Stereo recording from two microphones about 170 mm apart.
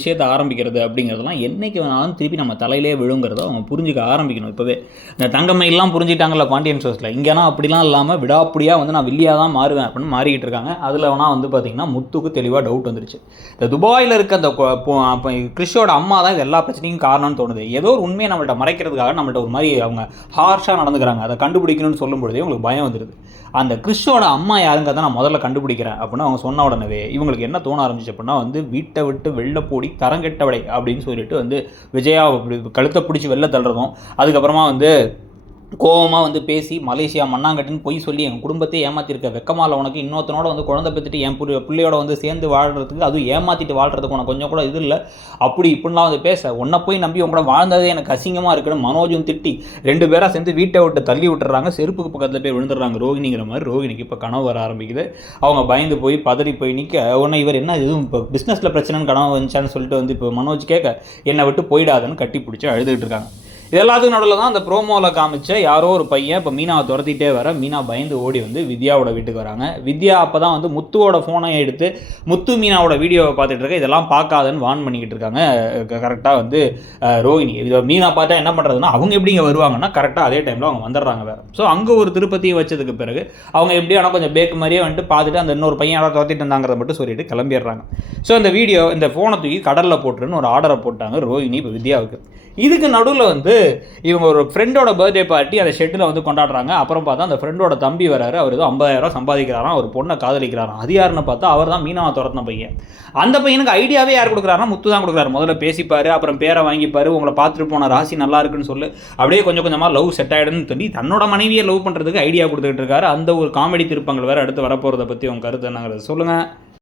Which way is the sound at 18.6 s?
Centre (ahead or behind).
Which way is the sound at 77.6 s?
10° right (ahead or behind).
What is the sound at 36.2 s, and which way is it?
Speech, 35° right (ahead or behind).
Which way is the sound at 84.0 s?
35° right (ahead or behind).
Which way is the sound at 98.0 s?
30° right (ahead or behind).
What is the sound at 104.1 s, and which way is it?
Speech, 25° right (ahead or behind).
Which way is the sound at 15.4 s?
20° right (ahead or behind).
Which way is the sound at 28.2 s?
10° right (ahead or behind).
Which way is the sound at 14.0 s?
25° right (ahead or behind).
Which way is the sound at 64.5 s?
5° right (ahead or behind).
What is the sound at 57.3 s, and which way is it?
A man's voice, 45° right (ahead or behind).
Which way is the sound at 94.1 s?
30° right (ahead or behind).